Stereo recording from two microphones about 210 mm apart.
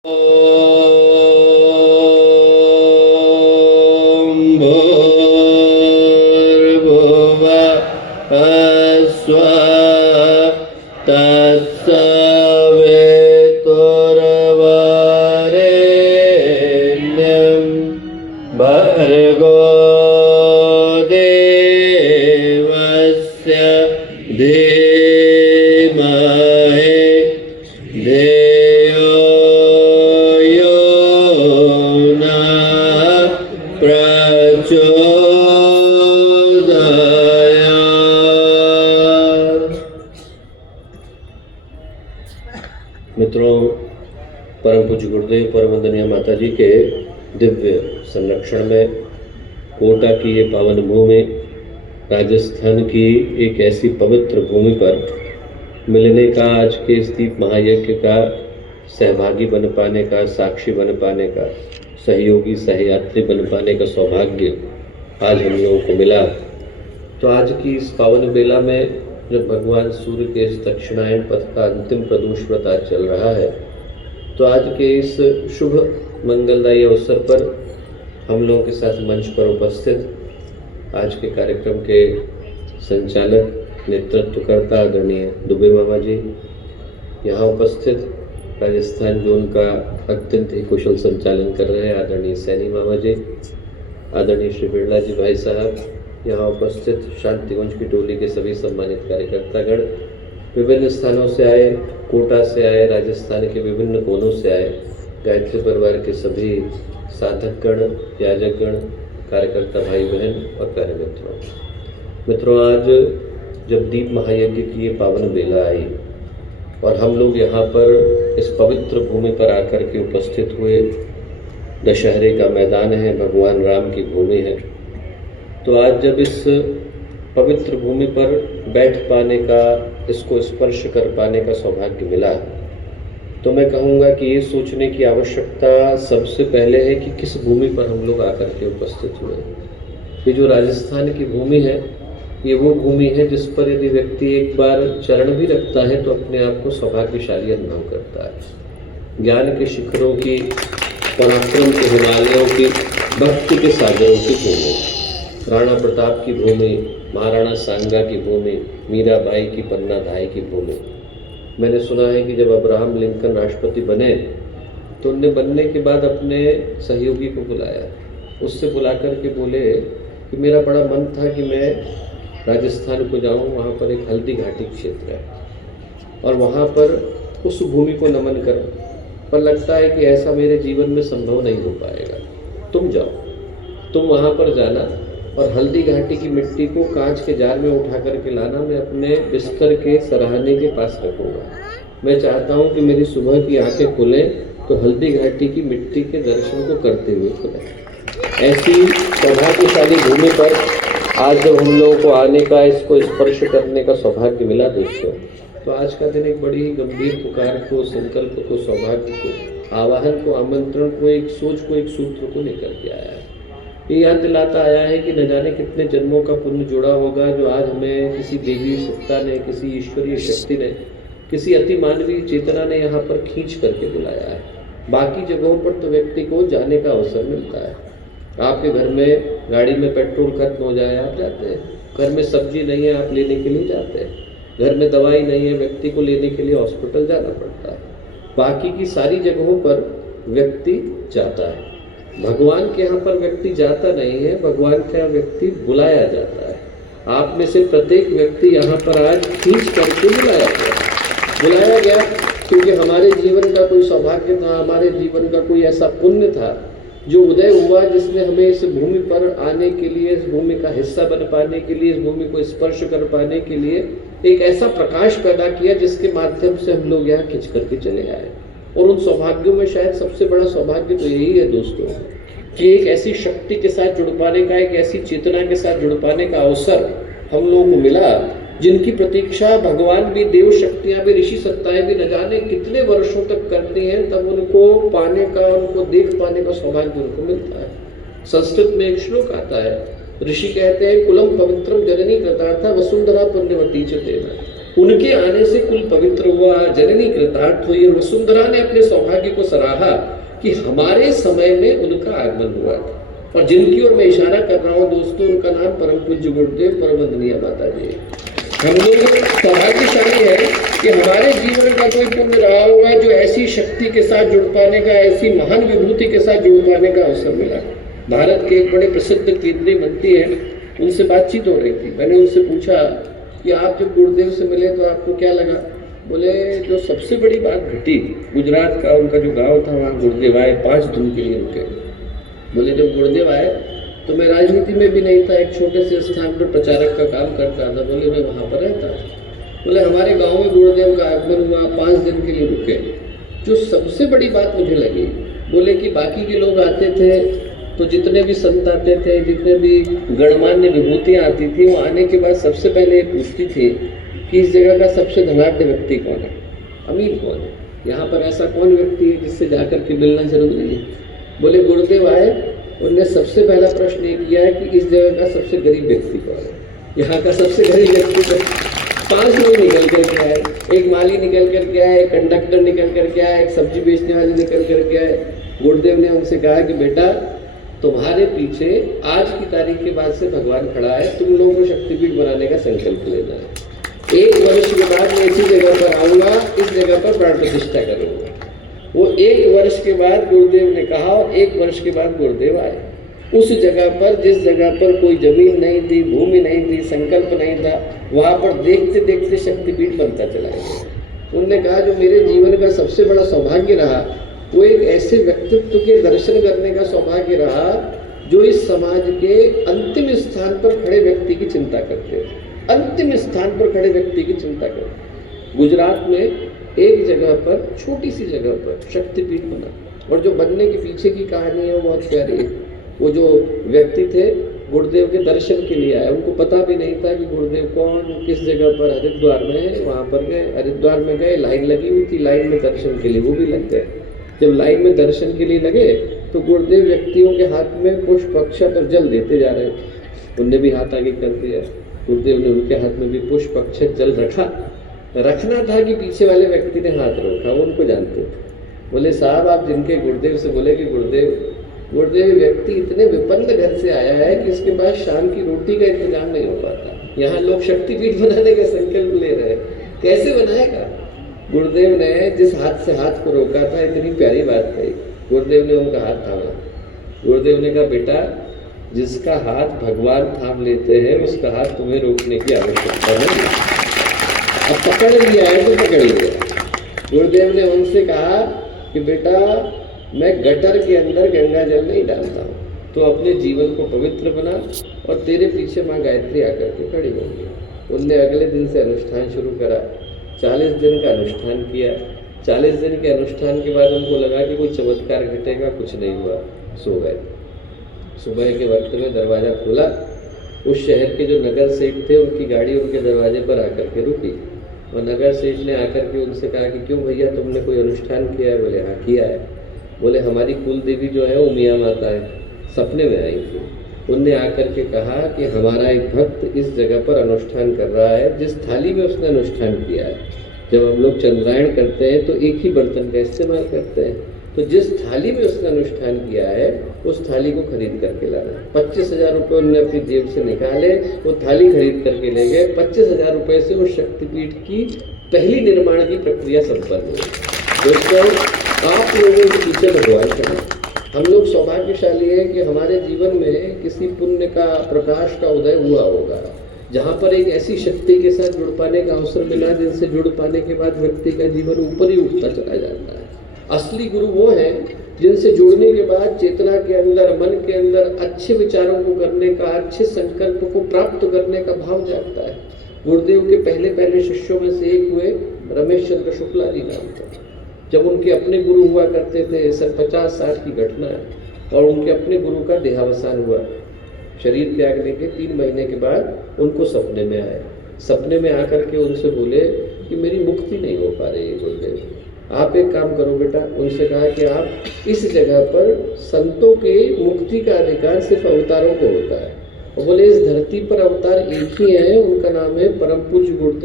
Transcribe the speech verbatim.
मित्रों, परम पूज्य गुरुदेव परम वंदनीय माता जी के दिव्य संरक्षण में कोटा की ये पावन भूमि, राजस्थान की एक ऐसी पवित्र भूमि पर मिलने का, आज के इस दीप महायज्ञ का सहभागी बन पाने का, साक्षी बन पाने का, सहयोगी सहयात्री बन पाने का सौभाग्य आज हम लोगों को मिला। तो आज की इस पावन बेला में जब भगवान सूर्य के इस दक्षिणायन पथ का अंतिम प्रदोष व्रत आज चल रहा है, तो आज के इस शुभ मंगलदायी अवसर पर हम लोगों के साथ मंच पर उपस्थित आज के कार्यक्रम के संचालक, नेतृत्वकर्ता आदरणीय दुबे मामा जी, यहाँ उपस्थित राजस्थान जोन का अत्यंत ही कुशल संचालन कर रहे हैं आदरणीय सैनी मामा जी, आदरणीय श्री बिरला जी भाई साहब, यहाँ उपस्थित शांतिकुंज की टोली के सभी सम्मानित कार्यकर्तागण, विभिन्न स्थानों से आए, कोटा से आए, राजस्थान के विभिन्न कोनों से आए, गायत्री परिवार के सभी साधकगण, याजकगण, कार्यकर्ता भाई बहन और कार्य मित्रों। मित्रों, आज जब दीप महायज्ञ की ये पावन बेला आई और हम लोग यहाँ पर इस पवित्र भूमि पर आकर के उपस्थित हुए, दशहरे का मैदान है, भगवान राम की भूमि है, तो आज जब इस पवित्र भूमि पर बैठ पाने का, इसको स्पर्श कर पाने का सौभाग्य मिला, तो मैं कहूँगा कि ये सोचने की आवश्यकता सबसे पहले है कि किस भूमि पर हम लोग आकर के उपस्थित हुए। ये जो राजस्थान की भूमि है, ये वो भूमि है जिस पर यदि व्यक्ति एक बार चरण भी रखता है तो अपने आप को सौभाग्यशाली अनुभव करता है। ज्ञान के शिखरों की, पराक्रम के हिमालयों की, भक्ति के सागरों की भूमि, राणा प्रताप की भूमि, महाराणा सांगा की भूमि, मीराबाई की, पन्ना धाई की भूमि, मैंने सुना है कि जब अब्राहम लिंकन राष्ट्रपति बने तो उनने बनने के बाद अपने सहयोगी को बुलाया, उससे बुला कर के बोले कि मेरा बड़ा मन था कि मैं राजस्थान को जाऊं, वहाँ पर एक हल्दी घाटी क्षेत्र है और वहाँ पर उस भूमि को नमन करूं, पर लगता है कि ऐसा मेरे जीवन में संभव नहीं हो पाएगा। तुम जाओ, तुम वहाँ पर जाना और हल्दी घाटी की मिट्टी को कांच के जार में उठा करके लाना, मैं अपने बिस्तर के सराहने के पास रखूँगा। मैं चाहता हूँ कि मेरी सुबह की आंखें खुलें तो हल्दी घाटी की मिट्टी के दर्शन को करते हुए खुलें। ऐसी सौभाग्यशाली भूमि पर आज जब हम लोगों को आने का, इसको स्पर्श करने का सौभाग्य मिला दोस्तों, तो आज का दिन एक बड़ी गंभीर पुकार को, संकल्प को, सौभाग्य को, आवाहन को, आमंत्रण को, एक सोच को, एक सूत्र को लेकर के आया है। ये याद दिलाता आया है कि न जाने कितने जन्मों का पुण्य जुड़ा होगा जो आज हमें किसी देवी सत्ता ने, किसी ईश्वरीय शक्ति ने, किसी अति मानवीय चेतना ने यहाँ पर खींच करके बुलाया है। बाकी जगहों पर तो व्यक्ति को जाने का अवसर मिलता है। आपके घर में गाड़ी में पेट्रोल खत्म हो जाए, आप जाते हैं। घर में सब्जी नहीं है, आप लेने के लिए जाते हैं। घर में दवाई नहीं है, व्यक्ति को लेने के लिए हॉस्पिटल जाना पड़ता है। बाकी की सारी जगहों पर व्यक्ति जाता है, भगवान के यहाँ पर व्यक्ति जाता नहीं है, भगवान के यहाँ व्यक्ति बुलाया जाता है। आप में से प्रत्येक व्यक्ति यहाँ पर आज खींच करके बुलाया गया बुलाया गया क्योंकि हमारे जीवन का कोई सौभाग्य था, हमारे जीवन का कोई ऐसा पुण्य था जो उदय हुआ, जिसने हमें इस भूमि पर आने के लिए, इस भूमि का हिस्सा बन पाने के लिए, इस भूमि को स्पर्श कर पाने के लिए एक ऐसा प्रकाश पैदा किया जिसके माध्यम से हम लोग यहाँ खिंच करके चले आए। और उन सौभाग्यों में शायद सबसे बड़ा सौभाग्य तो यही है दोस्तों कि एक ऐसी शक्ति के साथ जुड़ पाने का, एक ऐसी चेतना के साथ जुड़ पाने का अवसर हम लोगों को मिला जिनकी प्रतीक्षा भगवान भी, देव शक्तियाँ भी, ऋषि सत्ताएं भी न जाने कितने वर्षों तक करती हैं, तब उनको पाने का, उनको देख पाने का सौभाग्य उनको मिलता है। संस्कृत में एक श्लोक आता है, ऋषि कहते हैं कुलम पवित्रम जननी कृतार्था वसुंधरा पुण्यवती च तेना। उनके आने से कुल पवित्र हुआ, जननी कृतार्थ हुई। वसुंधरा ने अपने सौभाग्य को सराहा कि हमारे समय में उनका आगमन हुआ था। और जिनकी ओर मैं इशारा कर रहा हूँ दोस्तों, उनका नाम परम पूज्य गुरुदेव परम वंदनीय माता जी है। हम लोग सौभाग्यशाली है कि हमारे जीवन का कोई पुण्य रहा हुआ जो ऐसी शक्ति के साथ जुड़ पाने का, ऐसी महान विभूति के साथ जुड़ पाने का अवसर मिला। भारत के एक बड़े प्रसिद्ध केंद्रीय मंत्री हैं, उनसे बातचीत हो रही थी। मैंने उनसे पूछा कि आप जब गुरुदेव से मिले तो आपको क्या लगा? बोले जो सबसे बड़ी बात घटी, गुजरात का उनका जो गांव था वहाँ गुरुदेव आए, पाँच दिन के लिए रुके। बोले जब गुरुदेव आए तो मैं राजनीति में भी नहीं था, एक छोटे से स्थान पर प्रचारक का काम करता था। बोले मैं वहाँ पर रहता। बोले हमारे गांव में गुरुदेव का आगमन हुआ, पाँच दिन के लिए रुके। जो सबसे बड़ी बात मुझे लगी, बोले कि बाकी के लोग आते थे तो जितने भी संत आते थे, जितने भी गणमान्य विभूतियाँ आती थी, वो आने के बाद सबसे पहले पूछती थी कि इस जगह का सबसे धनाढ्य व्यक्ति कौन है, अमीर कौन है, यहाँ पर ऐसा कौन व्यक्ति है जिससे जाकर के मिलना जरूरी है। बोले गुरुदेव आए, उनने सबसे पहला प्रश्न ये किया है कि इस जगह का सबसे गरीब व्यक्ति कौन है, यहाँ का सबसे गरीब व्यक्ति कौन। पांच लोग निकल कर के आए, एक माली निकल कर के आए, एक कंडक्टर निकल कर के आए, एक सब्जी बेचने वाले निकल कर के आए। गुरुदेव ने उनसे कहा कि बेटा तुम्हारे पीछे आज की तारीख के बाद से भगवान खड़ा है, तुम लोगों को शक्तिपीठ बनाने का संकल्प लेना है। एक वर्ष के बाद मैं इसी जगह पर आऊँगा, इस जगह पर प्राण प्रतिष्ठा करूँगा। वो एक वर्ष के बाद गुरुदेव ने कहा और एक वर्ष के बाद गुरुदेव आए। उस जगह पर, जिस जगह पर कोई जमीन नहीं थी, भूमि नहीं थी, संकल्प नहीं था, वहाँ पर देखते देखते शक्तिपीठ बनता चला गया। उन्होंने कहा जो मेरे जीवन का सबसे बड़ा सौभाग्य रहा वो एक ऐसे व्यक्तित्व के दर्शन करने का सौभाग्य रहा जो इस समाज के अंतिम स्थान पर खड़े व्यक्ति की चिंता करते थे। अंतिम स्थान पर खड़े व्यक्ति की चिंता करते। गुजरात में एक जगह पर, छोटी सी जगह पर शक्तिपीठ बना, और जो बनने के पीछे की कहानी है वो बहुत प्यारी है। वो जो व्यक्ति थे गुरुदेव के दर्शन के लिए आए, उनको पता भी नहीं था कि गुरुदेव कौन, किस जगह पर, हरिद्वार में है। वहाँ पर गए, हरिद्वार में गए, लाइन लगी हुई थी, लाइन में दर्शन के लिए वो भी लग गए। जब लाइन में दर्शन के लिए लगे तो गुरुदेव व्यक्तियों के हाथ में पुष्प अक्षत और जल देते जा रहे थे। उनने भी हाथ आगे कर दिया, गुरुदेव ने उनके हाथ में भी पुष्प अक्षत जल रखा। रखना था कि पीछे वाले व्यक्ति ने हाथ रखा, वो उनको जानते थे। बोले साहब आप जिनके गुरुदेव से बोले कि गुरुदेव गुरुदेव व्यक्ति इतने विपन्न घर से आया है कि इसके पास शाम की रोटी का इंतजाम नहीं हो पाता। यहाँ लोग शक्तिपीठ बनाने का संकल्प ले रहे हैं, कैसे बनाएगा? गुरुदेव ने जिस हाथ से हाथ को रोका था, इतनी प्यारी बात कही। गुरुदेव ने उनका हाथ थामा। गुरुदेव ने कहा बेटा जिसका हाथ भगवान थाम लेते हैं उसका हाथ तुम्हें रोकने की आवश्यकता नहीं। अब पकड़ लिया है तो पकड़ लिया। गुरुदेव ने उनसे कहा कि बेटा मैं गटर के अंदर गंगा जल नहीं डालता हूँ, तो अपने जीवन को पवित्र बना और तेरे पीछे माँ गायत्री आकर के खड़ी होंगी। उनने अगले दिन से अनुष्ठान शुरू करा, चालीस दिन का अनुष्ठान किया। चालीस दिन के अनुष्ठान के बाद उनको लगा कि कोई चमत्कार घटेगा, कुछ नहीं हुआ, सो गए। सुबह के वक्त में दरवाज़ा खोला, उस शहर के जो नगर सेठ थे उनकी गाड़ी उनके दरवाजे पर आकर के रुकी और नगर सेठ ने आकर के उनसे कहा कि क्यों भैया तुमने कोई अनुष्ठान किया है? बोले हाँ किया है। बोले हमारी कुल देवी जो है वो मियाँ माता है, सपने में आई थी। उनने आकर के कहा कि हमारा एक भक्त इस जगह पर अनुष्ठान कर रहा है, जिस थाली में उसने अनुष्ठान किया है। जब हम लोग चंद्रायण करते हैं तो एक ही बर्तन का इस्तेमाल करते हैं, तो जिस थाली में उसने अनुष्ठान किया है उस थाली को खरीद करके लाना। पच्चीस हजार रुपये उन्होंने अपनी जेब से निकाले, वो थाली खरीद करके ले गए। पच्चीस हजार रुपये से उस शक्तिपीठ की पहली निर्माण की प्रक्रिया संपन्न हुई। दोस्तों आप लोगों के पीछे भगवान खड़ा। हम लोग सौभाग्यशाली हैं कि हमारे जीवन में किसी पुण्य का, प्रकाश का उदय हुआ होगा, जहाँ पर एक ऐसी शक्ति के साथ जुड़ पाने का अवसर मिला जिनसे जुड़ पाने के बाद व्यक्ति का जीवन ऊपर ही उठता चला जाता है। असली गुरु वो हैं जिनसे जुड़ने के बाद चेतना के अंदर, मन के अंदर अच्छे विचारों को करने का, अच्छे संकल्प को प्राप्त करने का भाव जागता है। गुरुदेव के पहले पहले शिष्यों में से एक हुए रमेश चंद्र शुक्ला जी नाम था। जब उनके अपने गुरु हुआ करते थे, सन पचास साठ की घटना है, और उनके अपने गुरु का देहावसान हुआ। शरीर त्यागने के तीन महीने के बाद उनको सपने में आए। सपने में आकर के उनसे बोले कि मेरी मुक्ति नहीं हो पा रही है गुरुदेव, आप एक काम करो बेटा। उनसे कहा कि आप इस जगह पर, संतों के मुक्ति का अधिकार सिर्फ अवतारों को होता है। और बोले इस धरती पर अवतार एक ही है, उनका नाम है परम पूज्य गुरुदेव।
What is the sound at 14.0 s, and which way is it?
Mantra, centre (ahead or behind).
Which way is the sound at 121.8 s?
65° left (ahead or behind).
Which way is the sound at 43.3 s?
60° left (ahead or behind).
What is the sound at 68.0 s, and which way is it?
A man's voice, 60° left (ahead or behind).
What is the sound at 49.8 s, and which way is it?
Speech, 65° left (ahead or behind).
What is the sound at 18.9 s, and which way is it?
Mantra, centre (ahead or behind).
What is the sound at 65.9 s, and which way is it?
Speech, 65° left (ahead or behind).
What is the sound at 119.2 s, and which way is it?
A man's voice, 65° left (ahead or behind).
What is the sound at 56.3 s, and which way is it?
A man's voice, 65° left (ahead or behind).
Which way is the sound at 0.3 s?
60° left (ahead or behind).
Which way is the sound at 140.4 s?
60° left (ahead or behind).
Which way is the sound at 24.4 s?
65° left (ahead or behind).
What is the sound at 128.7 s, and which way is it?
A man's voice, 65° left (ahead or behind).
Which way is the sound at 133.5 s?
65° left (ahead or behind).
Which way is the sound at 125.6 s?
65° left (ahead or behind).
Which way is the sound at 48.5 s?
50° left (ahead or behind).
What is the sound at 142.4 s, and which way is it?
A man's voice, 60° left (ahead or behind).